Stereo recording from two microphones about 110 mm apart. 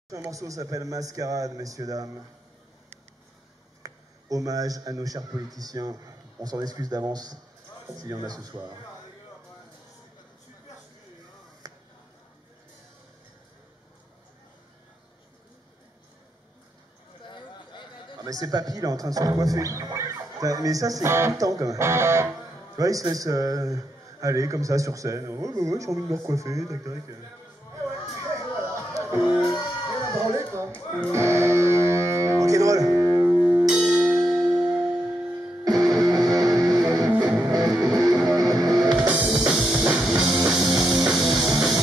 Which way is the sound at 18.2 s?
35° right (ahead or behind).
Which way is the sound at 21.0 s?
25° right (ahead or behind).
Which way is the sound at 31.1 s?
25° right (ahead or behind).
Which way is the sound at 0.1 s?
30° right (ahead or behind).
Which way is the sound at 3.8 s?
35° right (ahead or behind).